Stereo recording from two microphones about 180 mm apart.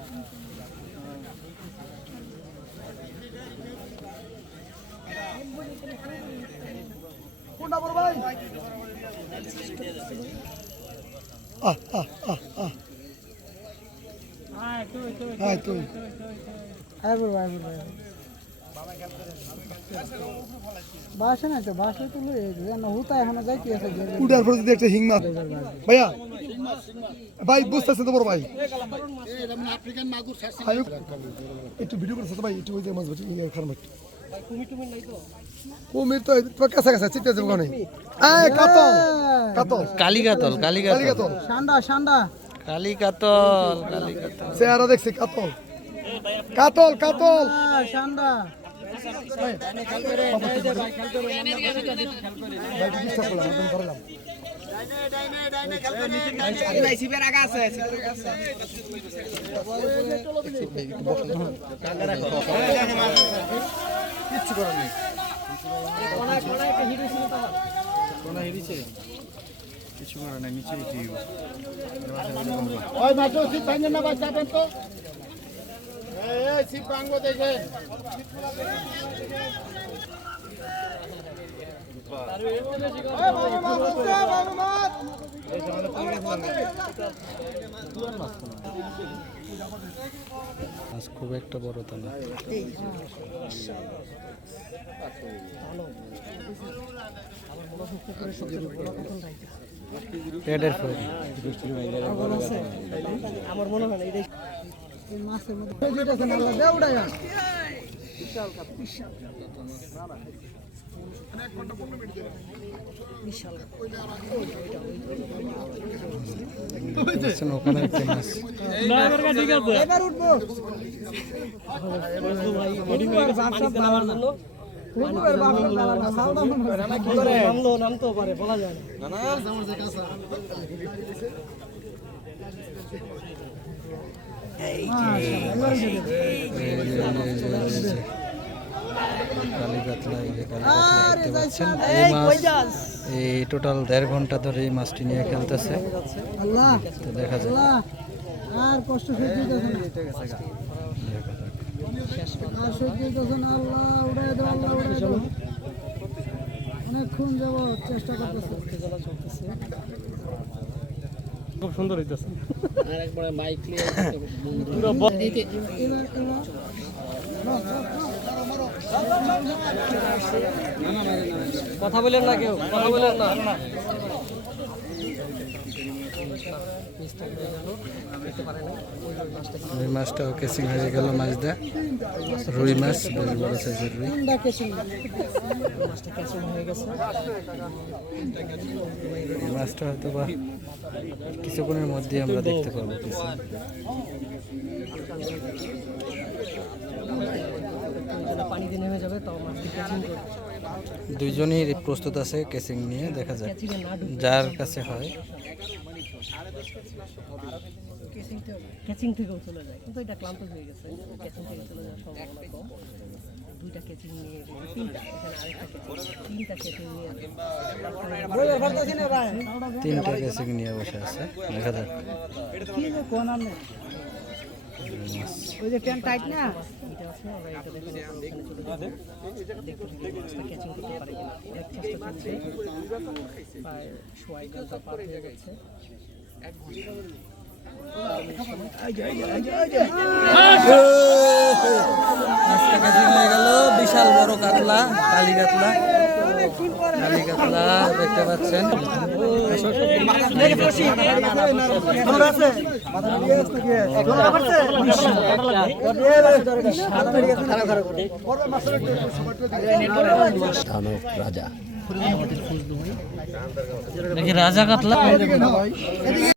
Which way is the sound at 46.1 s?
50° right (ahead or behind).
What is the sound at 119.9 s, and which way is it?
Speech, 70° left (ahead or behind).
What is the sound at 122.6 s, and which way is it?
A man's voice, 45° left (ahead or behind).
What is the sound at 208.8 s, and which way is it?
Speech, 30° left (ahead or behind).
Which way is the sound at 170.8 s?
75° right (ahead or behind).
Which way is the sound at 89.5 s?
35° right (ahead or behind).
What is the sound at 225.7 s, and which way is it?
Speech, 55° left (ahead or behind).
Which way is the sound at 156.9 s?
75° left (ahead or behind).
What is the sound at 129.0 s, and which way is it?
Speech, 35° right (ahead or behind).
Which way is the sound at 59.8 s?
65° right (ahead or behind).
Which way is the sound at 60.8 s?
55° right (ahead or behind).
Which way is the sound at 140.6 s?
70° left (ahead or behind).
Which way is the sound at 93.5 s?
45° left (ahead or behind).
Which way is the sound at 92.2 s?
20° right (ahead or behind).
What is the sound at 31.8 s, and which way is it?
Speech, 35° right (ahead or behind).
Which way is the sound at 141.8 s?
40° left (ahead or behind).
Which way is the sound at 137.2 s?
Centre (ahead or behind).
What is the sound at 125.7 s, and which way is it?
Speech, 45° left (ahead or behind).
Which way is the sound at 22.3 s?
55° left (ahead or behind).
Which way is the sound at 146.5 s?
70° left (ahead or behind).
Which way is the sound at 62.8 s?
80° right.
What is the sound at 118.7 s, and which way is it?
A man's voice, 30° left (ahead or behind).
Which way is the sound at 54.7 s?
75° right (ahead or behind).